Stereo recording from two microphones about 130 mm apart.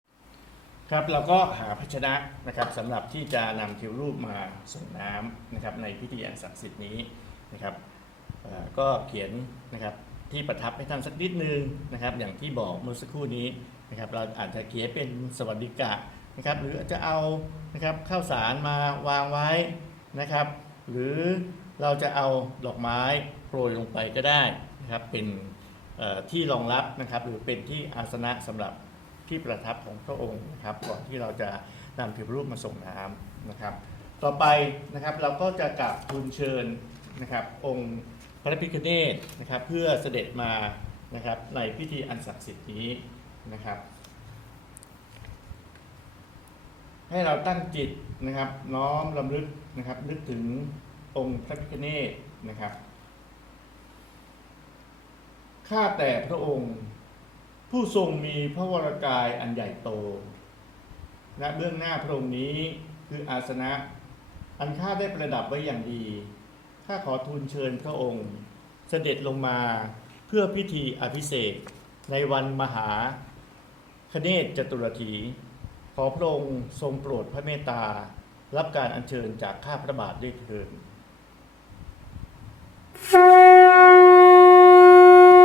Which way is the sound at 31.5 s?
25° left (ahead or behind).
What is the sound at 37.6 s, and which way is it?
Speech, 45° left (ahead or behind).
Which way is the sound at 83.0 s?
20° left (ahead or behind).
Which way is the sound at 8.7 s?
40° left (ahead or behind).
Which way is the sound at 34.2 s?
35° left (ahead or behind).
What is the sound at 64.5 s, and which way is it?
Speech, 35° left (ahead or behind).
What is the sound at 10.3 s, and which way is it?
A man's voice, 40° left (ahead or behind).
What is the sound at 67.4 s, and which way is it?
Speech, 45° left (ahead or behind).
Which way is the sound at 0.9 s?
45° left (ahead or behind).